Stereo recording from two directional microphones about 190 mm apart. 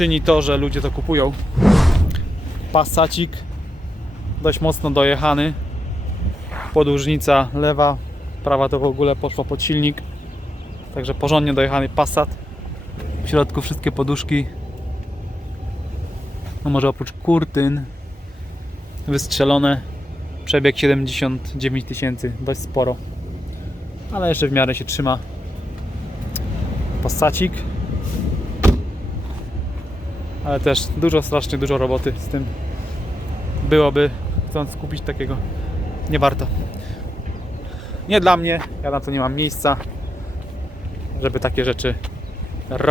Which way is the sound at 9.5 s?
15° left (ahead or behind).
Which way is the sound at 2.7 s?
30° left (ahead or behind).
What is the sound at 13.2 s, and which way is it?
Speech, 5° left (ahead or behind).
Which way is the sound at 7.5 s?
15° left (ahead or behind).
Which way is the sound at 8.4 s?
5° left (ahead or behind).